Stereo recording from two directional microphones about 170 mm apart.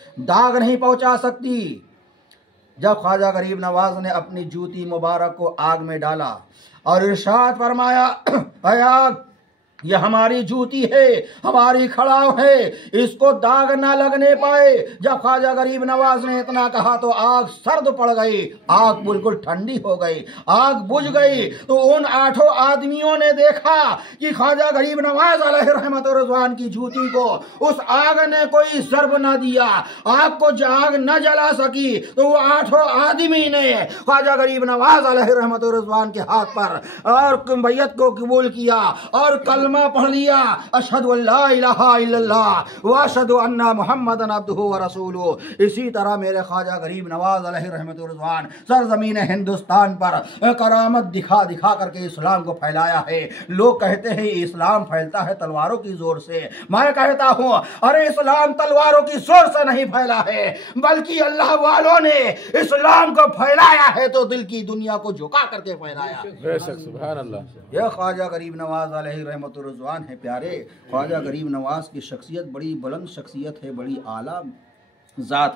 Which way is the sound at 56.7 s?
10° left (ahead or behind).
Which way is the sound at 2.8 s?
25° right (ahead or behind).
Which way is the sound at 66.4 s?
10° right (ahead or behind).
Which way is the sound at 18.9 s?
30° right (ahead or behind).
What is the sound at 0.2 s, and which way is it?
A man's voice, 25° right (ahead or behind).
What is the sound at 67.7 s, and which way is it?
A man's voice, 5° left (ahead or behind).